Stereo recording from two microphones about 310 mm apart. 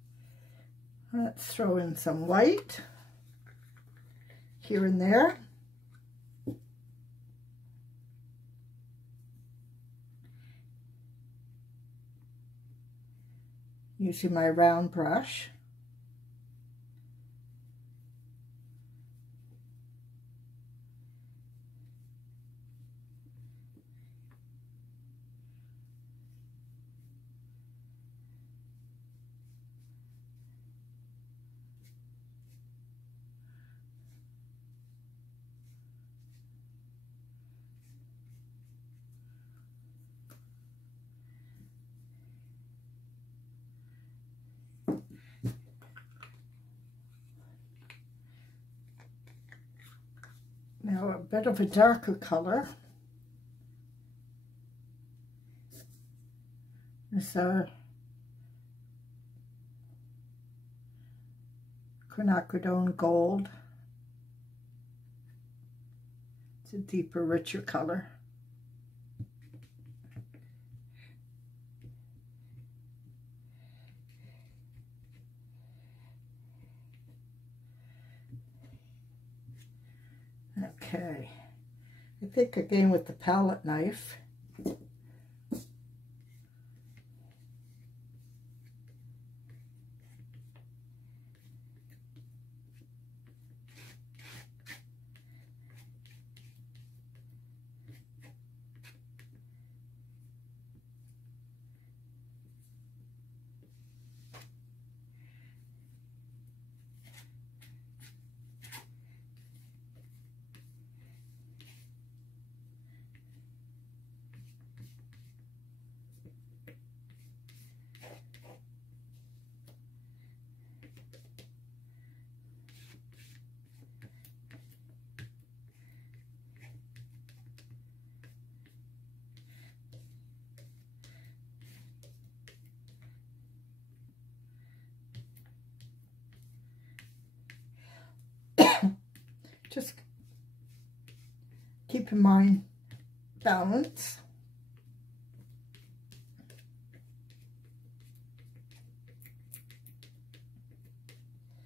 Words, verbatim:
Let's throw in some white here and there. Using my round brush. Now a bit of a darker color is a quinacridone gold. It's a deeper, richer color. Okay, I think again with the palette knife, just keep in mind balance.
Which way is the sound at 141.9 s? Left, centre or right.
Centre.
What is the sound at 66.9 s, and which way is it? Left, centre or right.
Speech, centre.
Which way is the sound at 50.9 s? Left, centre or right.
Centre.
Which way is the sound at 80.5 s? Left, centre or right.
Centre.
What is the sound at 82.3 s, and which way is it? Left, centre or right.
Speech, centre.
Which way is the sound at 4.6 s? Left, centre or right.
Centre.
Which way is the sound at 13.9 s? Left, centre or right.
Centre.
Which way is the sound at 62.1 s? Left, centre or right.
Centre.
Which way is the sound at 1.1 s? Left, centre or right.
Centre.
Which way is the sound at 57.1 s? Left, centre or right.
Centre.